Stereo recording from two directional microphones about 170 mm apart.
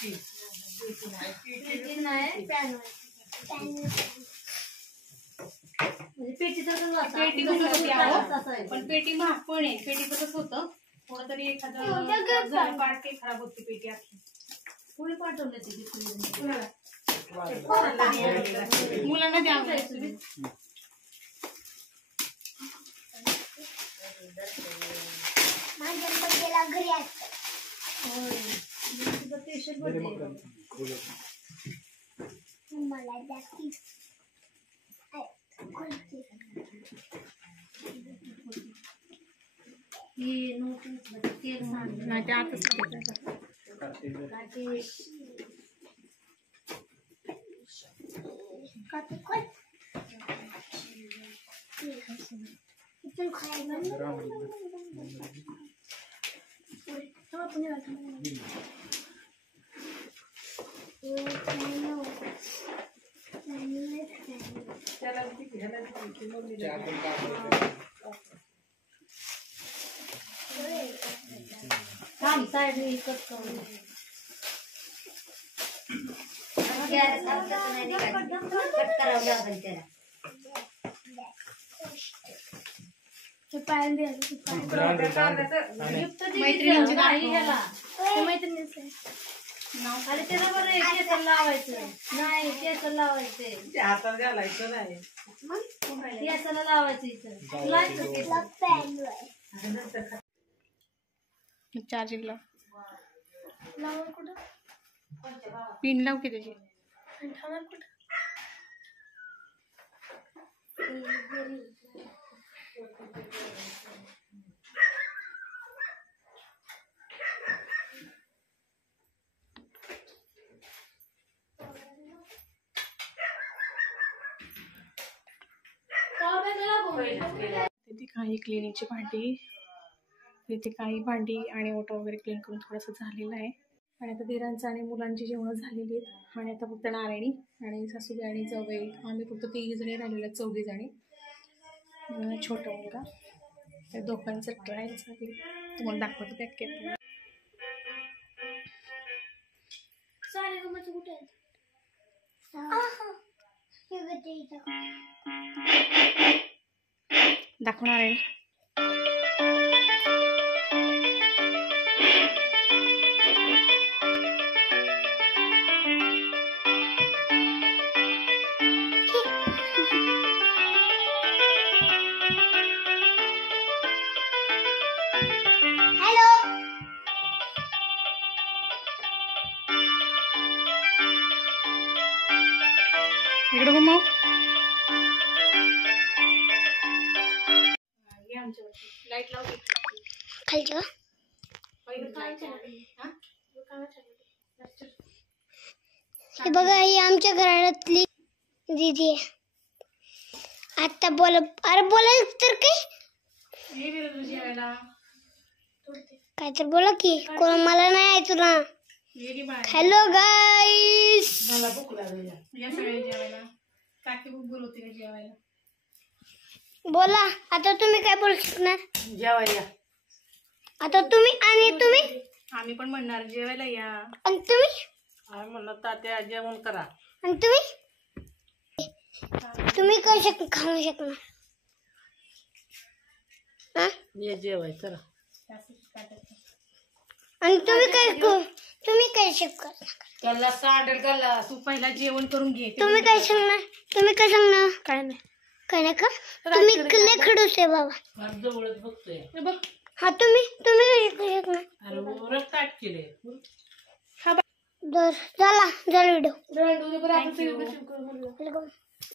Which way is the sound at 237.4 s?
5° right (ahead or behind).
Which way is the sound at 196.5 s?
25° left (ahead or behind).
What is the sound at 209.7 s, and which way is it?
Child singing, 20° left (ahead or behind).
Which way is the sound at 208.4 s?
20° left (ahead or behind).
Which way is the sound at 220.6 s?
Centre (ahead or behind).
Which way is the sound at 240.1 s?
55° right (ahead or behind).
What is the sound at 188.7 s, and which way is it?
Speech, centre (ahead or behind).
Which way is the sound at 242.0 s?
25° right (ahead or behind).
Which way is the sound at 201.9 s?
5° right (ahead or behind).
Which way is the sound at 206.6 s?
15° left (ahead or behind).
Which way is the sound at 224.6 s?
5° right (ahead or behind).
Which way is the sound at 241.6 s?
15° right (ahead or behind).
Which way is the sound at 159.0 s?
10° right (ahead or behind).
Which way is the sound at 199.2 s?
5° left (ahead or behind).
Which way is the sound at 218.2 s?
Centre (ahead or behind).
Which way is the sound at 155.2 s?
10° right (ahead or behind).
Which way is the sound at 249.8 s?
10° left (ahead or behind).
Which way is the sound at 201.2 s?
30° left (ahead or behind).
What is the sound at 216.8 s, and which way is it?
A child's voice, 10° right (ahead or behind).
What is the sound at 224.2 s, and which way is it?
Speech, 25° right (ahead or behind).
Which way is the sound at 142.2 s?
5° left (ahead or behind).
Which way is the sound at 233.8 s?
5° right (ahead or behind).